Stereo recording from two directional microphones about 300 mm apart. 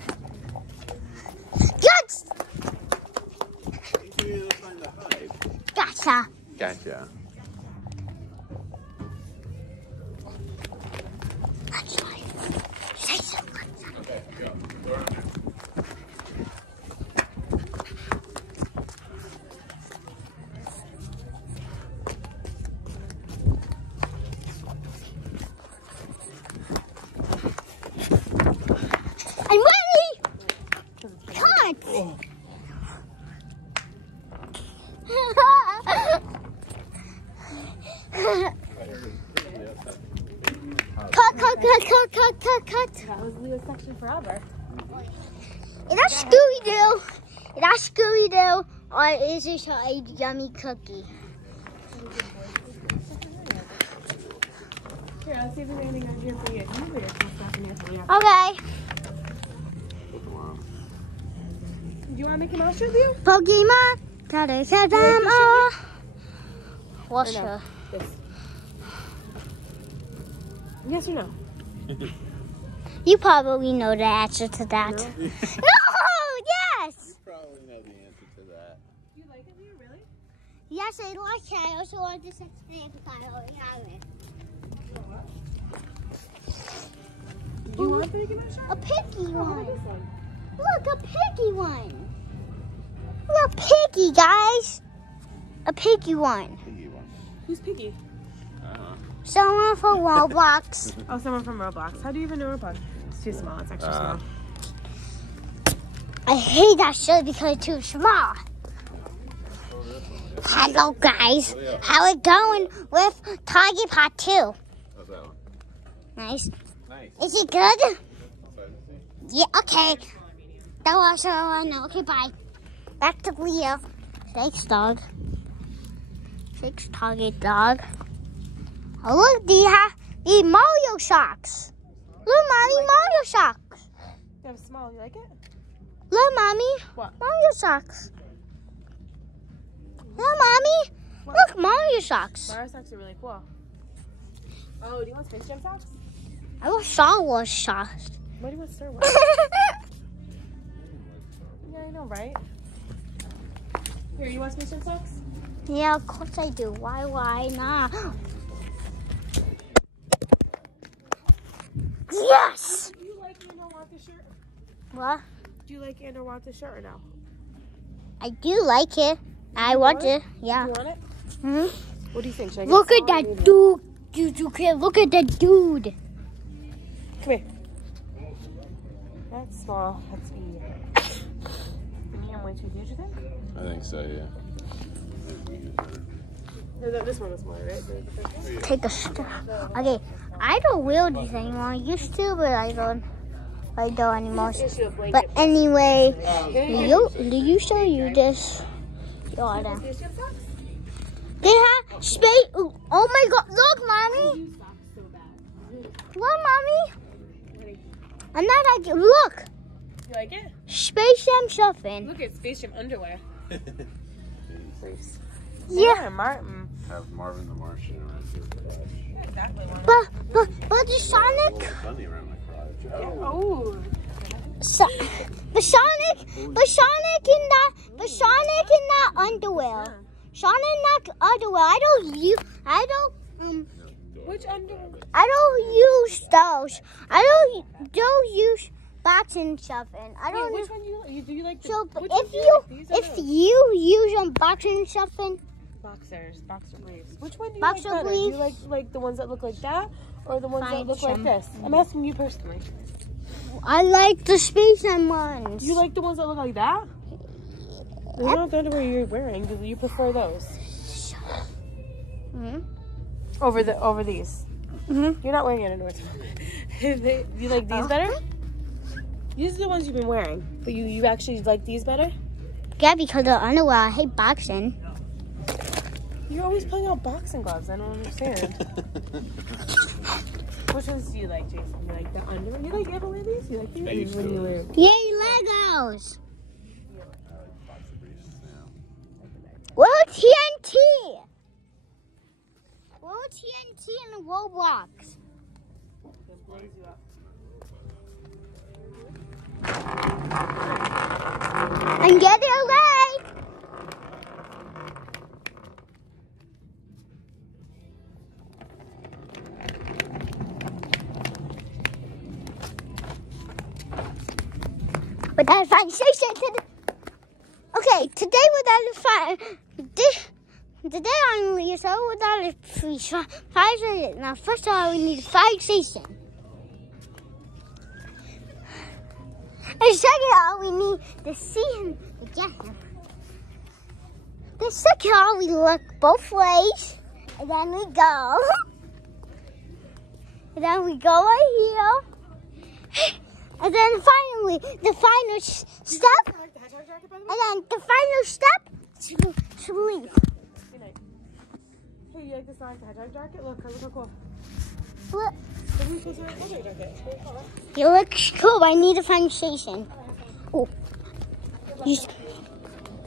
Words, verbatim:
Yes! Gotcha. Gotcha. That's right. Say something. Okay, go. Go around there. I'm ready! Cut! Oh. Cut, cut, cut, cut, cut, cut, cut. That was Leo's section forever. Is that Scooby-Doo? Is that Scooby-Doo? Or is it a yummy cookie? Here, let's see if there's anything out here for you. Okay. Do you want Mickey Mouse shirt, Leo? Pokemon, gotta set them all. What's no? Yes. Yes or no? You probably know the answer to that. No, no yes! You probably know the answer to that. Do you like it, Leo, really? Yes, I like it. I also want to say if I already have it. Do you want the Mickey Mouse shirt? A piggy one. Oh, this one. Look, a piggy one. Look, piggy, guys. A piggy one. Piggy one. Who's Piggy? Uh-huh. Someone from Roblox. Oh, someone from Roblox. How do you even know Roblox? It's too small. It's extra uh. small. I hate that shirt because it's too small. Hello, guys. How it going with Target Part two? How's that one? Nice. Nice. Is it good? Yeah, okay. That was all I know. Okay, bye. Back to Leo. Thanks, dog. Thanks, Target dog. Oh, look, they have the Mario socks. Look, Mommy, like Mario it? Socks. You have small. You like it? Look, Mommy. What? Mario socks. Look, Mommy. What? Look, Mario socks. Mario socks are really cool. Oh, do you want Space Jam socks? I want Star Wars socks. What do you want Star Wars? Yeah, I know, right? Here, you want Space Jam socks? Yeah, of course I do. Why, why not? Yes! Do you like and or want the shirt? What? Do you like and or want the shirt or no? I do like it. I want, want it? it. Yeah. You want it? Mm-hmm. What do you think? Should I get Look at that dude. Dude, you can't look at that dude. Come here. That's small. That's E. Way too huge, you think? I think so, yeah. No, this one was smaller, right? The, the Take a straw. Okay, I don't wield these anymore. I used to, but I don't. I don't anymore. But anyway, you do you still use this? Jordan. They have space. Oh my God! Look, mommy. What, mommy? I'm not like it. Look. You like it? Space Jam stuffing. Look at Space Jam underwear. Yeah. yeah. Martin. Have Marvin the Martian around your crotch. Yeah, exactly. But but but the Sonic. Bunny around my crotch. Oh. So, but Sonic, but Sonic in that, but Sonic in that underwear. Sonic in that underwear. I don't use. I don't. Um. Which underwear? I don't use those. I don't don't use bats and stuff. And I don't. Wait, which one do you, do you like? The, so if you, you like if you use them boxer and stuff in. Boxers, boxer briefs. Which one do you boxer like better? Do you like like the ones that look like that, or the ones Fine that look some. like this? I'm asking you personally. I like the Space Jam ones. You like the ones that look like that? They're yep. not the underwear you're wearing. Do you prefer those? Mm-hmm. Over the over these. Mm-hmm. You're not wearing any underwear. they, you like these uh, better? These are the ones you've been wearing, but you you actually like these better? Yeah, because the underwear. I hate boxing. You're always pulling out boxing gloves. I don't understand. Which ones do you like, Jason? You like the underwear? You like you ever wear these? You like these? I used to. You wear? Yay, Legos! Well, T N T! Well, T N T and Roblox. It blows you up. And get it away! But that's fine. Okay, today without a fire. Today I'm going to start without a fire station. Now, first of all, we need a fire station. And second of all, we need the sea the jet. The second of all, we look both ways. And then we go. And then we go right here. And then finally, the final step, and then the final step, to sleep. Hey, you like the Sonic the Hedgehog jacket? Look, look how cool. Look. It looks cool, but I need a find station. Oh. You,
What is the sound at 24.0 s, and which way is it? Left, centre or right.
Walk, left.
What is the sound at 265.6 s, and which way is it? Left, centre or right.
Speech, left.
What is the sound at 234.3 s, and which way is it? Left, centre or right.
A child's voice, left.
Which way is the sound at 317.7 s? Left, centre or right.
Centre.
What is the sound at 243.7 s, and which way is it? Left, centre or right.
A child's voice, left.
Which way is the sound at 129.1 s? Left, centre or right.
Centre.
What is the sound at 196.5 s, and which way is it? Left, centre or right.
A woman's voice, left.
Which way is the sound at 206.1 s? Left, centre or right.
Centre.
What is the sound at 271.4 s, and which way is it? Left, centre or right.
Speech, left.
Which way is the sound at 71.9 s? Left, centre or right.
Centre.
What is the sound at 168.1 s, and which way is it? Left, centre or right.
A woman's voice, centre.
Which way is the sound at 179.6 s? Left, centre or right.
Centre.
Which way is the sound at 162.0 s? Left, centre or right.
Centre.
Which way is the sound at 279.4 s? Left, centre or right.
Centre.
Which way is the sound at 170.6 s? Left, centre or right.
Centre.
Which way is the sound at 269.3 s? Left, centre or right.
Right.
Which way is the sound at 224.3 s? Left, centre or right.
Centre.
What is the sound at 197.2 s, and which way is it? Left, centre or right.
A woman's voice, centre.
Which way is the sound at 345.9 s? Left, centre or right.
Centre.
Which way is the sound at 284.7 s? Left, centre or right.
Centre.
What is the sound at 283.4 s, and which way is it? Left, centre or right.
Speech, left.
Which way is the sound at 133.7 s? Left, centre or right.
Centre.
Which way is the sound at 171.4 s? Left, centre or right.
Centre.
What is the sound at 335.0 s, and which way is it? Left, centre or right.
Speech, centre.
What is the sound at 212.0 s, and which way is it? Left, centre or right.
A woman's voice, left.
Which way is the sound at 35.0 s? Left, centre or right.
Centre.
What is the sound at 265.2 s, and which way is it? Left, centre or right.
Speech, centre.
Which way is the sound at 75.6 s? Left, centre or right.
Centre.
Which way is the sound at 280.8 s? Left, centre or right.
Centre.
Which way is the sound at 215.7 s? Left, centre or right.
Centre.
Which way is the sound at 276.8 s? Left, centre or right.
Left.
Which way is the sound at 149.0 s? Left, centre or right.
Centre.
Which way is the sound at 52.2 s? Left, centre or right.
Centre.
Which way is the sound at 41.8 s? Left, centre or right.
Left.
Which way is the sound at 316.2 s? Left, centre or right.
Centre.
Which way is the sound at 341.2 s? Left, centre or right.
Centre.